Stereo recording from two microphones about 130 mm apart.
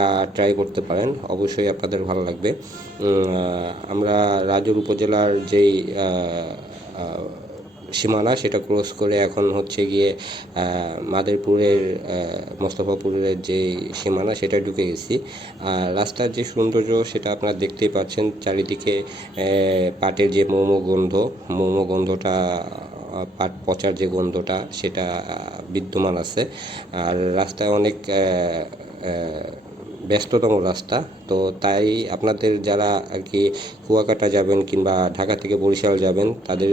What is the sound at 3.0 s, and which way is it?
Music, 25° right (ahead or behind).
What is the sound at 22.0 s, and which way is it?
Speech, 30° right (ahead or behind).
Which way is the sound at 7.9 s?
35° right (ahead or behind).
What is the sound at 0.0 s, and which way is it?
Speech, 35° right (ahead or behind).